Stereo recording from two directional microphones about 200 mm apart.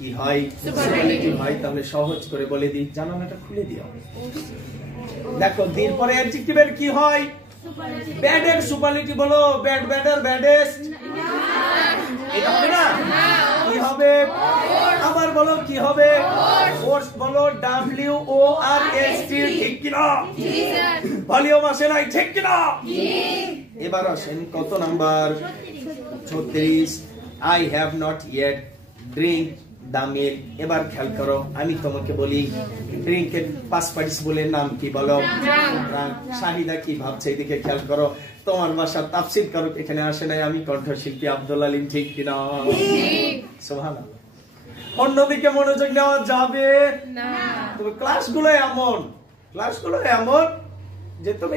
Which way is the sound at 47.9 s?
15° left (ahead or behind).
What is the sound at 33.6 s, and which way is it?
A man's voice, 15° left (ahead or behind).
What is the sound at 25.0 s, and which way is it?
A man's voice, 15° left (ahead or behind).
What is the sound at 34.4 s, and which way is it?
Speech, 15° left (ahead or behind).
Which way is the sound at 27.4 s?
15° left (ahead or behind).